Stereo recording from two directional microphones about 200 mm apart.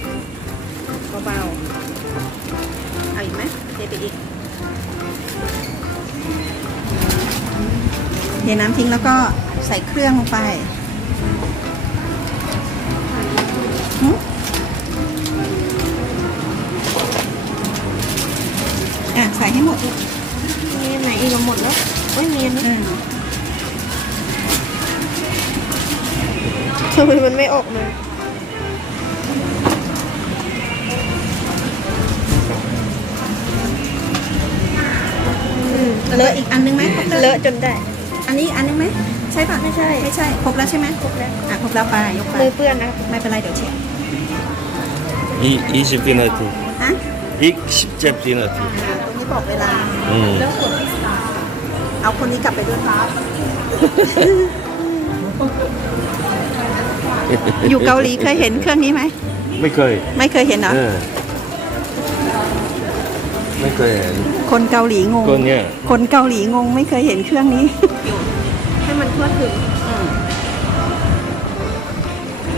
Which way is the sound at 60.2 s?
Centre (ahead or behind).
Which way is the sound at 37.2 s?
40° left (ahead or behind).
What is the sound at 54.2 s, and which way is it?
Speech, 30° right (ahead or behind).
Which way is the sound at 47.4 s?
40° right (ahead or behind).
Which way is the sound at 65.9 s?
10° right (ahead or behind).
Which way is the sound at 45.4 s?
25° right (ahead or behind).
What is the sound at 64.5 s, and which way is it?
Speech, 10° right (ahead or behind).